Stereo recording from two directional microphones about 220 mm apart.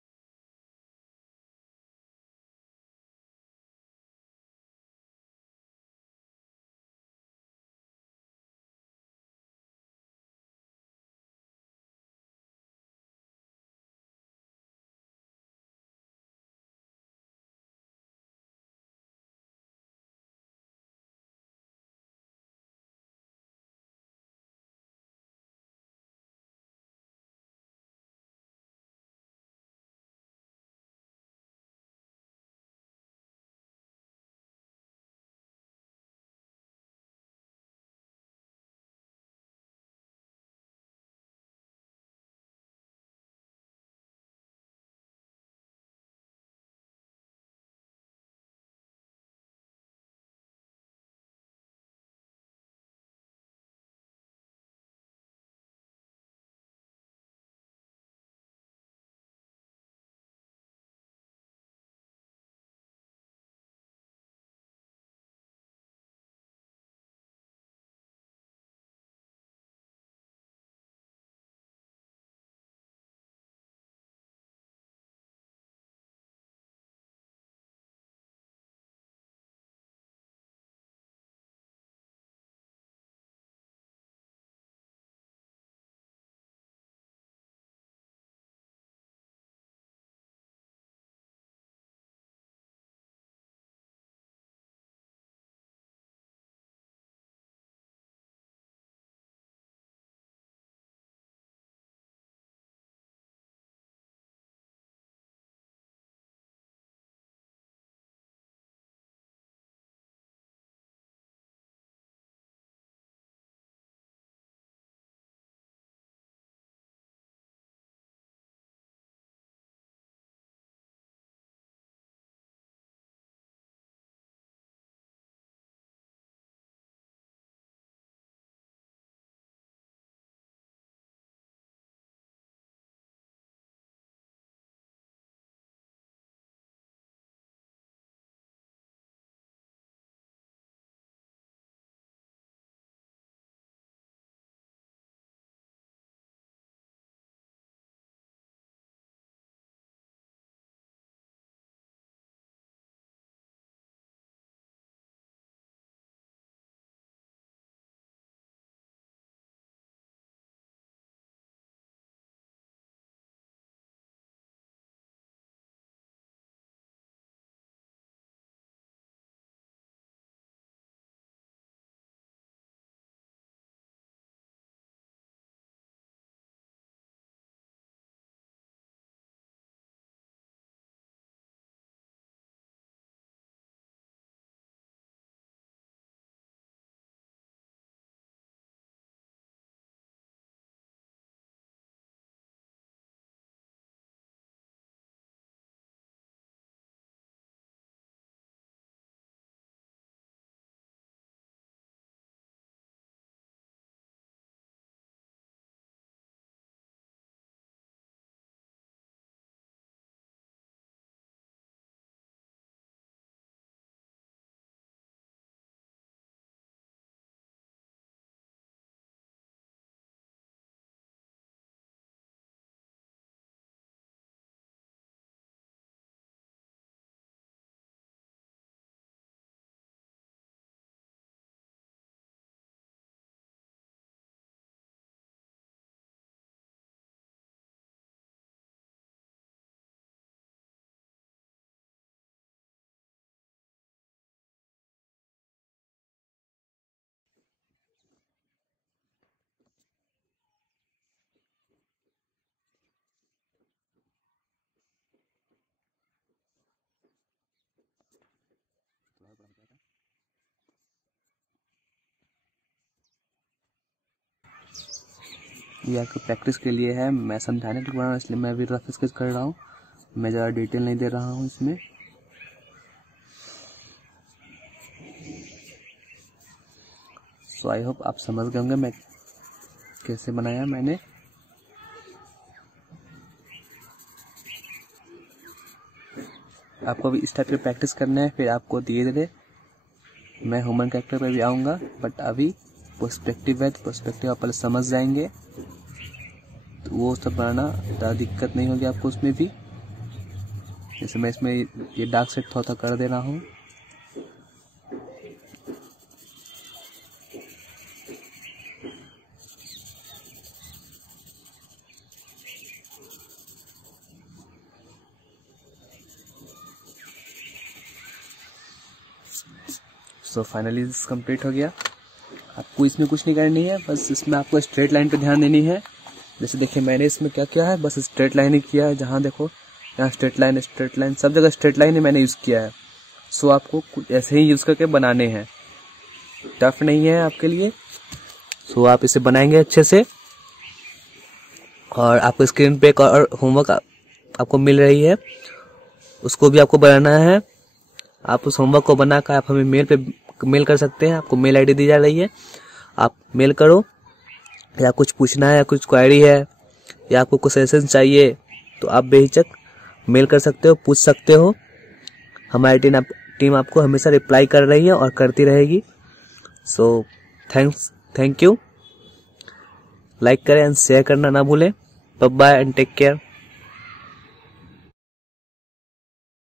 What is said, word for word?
Suara kurang kelihatan. ये आपको practice के लिए है, मैं समझाने के लिए इसलिए मैं भी रफ स्केच कर रहा हूँ, मैं ज़्यादा डिटेल नहीं दे रहा हूँ इसमें। सो आई होप आप समझ गए होंगे मैं कैसे बनाया मैंने। आपको भी इस टाइप की प्रैक्टिस करना है, फिर आपको धीरे धीरे मैं ह्यूमन कैरेक्टर पे भी आऊँगा, बट अभी पर्सपेक्टिव है तो पर्सपेक्टिव आप पहले समझ जाएंगे तो वो सब बनाना ज़्यादा दिक्कत नहीं होगी आपको उसमें भी। जैसे मैं इसमें ये डार्क सेट थोड़ा थोड़ा कर दे रहा हूँ। सो फाइनली दिस कंप्लीट हो गया। आपको इसमें कुछ नहीं करनी है, बस इसमें आपको स्ट्रेट लाइन पे ध्यान देनी है। जैसे देखिए मैंने इसमें क्या किया है, बस स्ट्रेट लाइन ही किया है। जहाँ देखो यहाँ स्ट्रेट लाइन स्ट्रेट लाइन सब जगह स्ट्रेट लाइन ही मैंने यूज़ किया है। सो आपको कुछ ऐसे ही यूज़ करके बनाने हैं, टफ नहीं है आपके लिए। सो आप इसे बनाएंगे अच्छे से और आपको स्क्रीन पे एक और होमवर्क आपको मिल रही है, उसको भी आपको बनाना है। आप उस होमवर्क को बनाकर आप हमें मेल पे मेल कर सकते हैं, आपको मेल आईडी दी जा रही है, आप मेल करो। या कुछ पूछना है या कुछ क्वेरी है या आपको कुछ सजेशन चाहिए तो आप बेहिचक मेल कर सकते हो, पूछ सकते हो। हमारी टीम आप, टीम आपको हमेशा रिप्लाई कर रही है और करती रहेगी। So thanks thank you. Like करें एंड शेयर करना ना भूलें। Bye bye and take care.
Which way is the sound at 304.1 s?
45° right (ahead or behind).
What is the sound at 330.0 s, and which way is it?
Speech, 15° right (ahead or behind).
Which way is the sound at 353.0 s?
Centre (ahead or behind).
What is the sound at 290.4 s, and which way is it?
A man's voice, 15° right (ahead or behind).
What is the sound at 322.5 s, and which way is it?
Speech, 20° right (ahead or behind).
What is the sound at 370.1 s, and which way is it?
A man's voice, centre (ahead or behind).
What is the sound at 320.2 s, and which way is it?
Speech, 15° right (ahead or behind).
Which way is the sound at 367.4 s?
5° right (ahead or behind).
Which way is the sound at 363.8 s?
10° left (ahead or behind).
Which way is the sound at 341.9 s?
5° right (ahead or behind).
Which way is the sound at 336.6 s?
10° right (ahead or behind).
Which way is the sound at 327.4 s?
15° right (ahead or behind).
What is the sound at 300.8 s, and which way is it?
A man's voice, 15° right (ahead or behind).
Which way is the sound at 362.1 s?
15° left (ahead or behind).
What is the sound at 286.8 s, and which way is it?
A man's voice, 15° right (ahead or behind).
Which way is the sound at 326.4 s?
25° right (ahead or behind).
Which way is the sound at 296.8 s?
15° right (ahead or behind).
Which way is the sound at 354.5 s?
15° left (ahead or behind).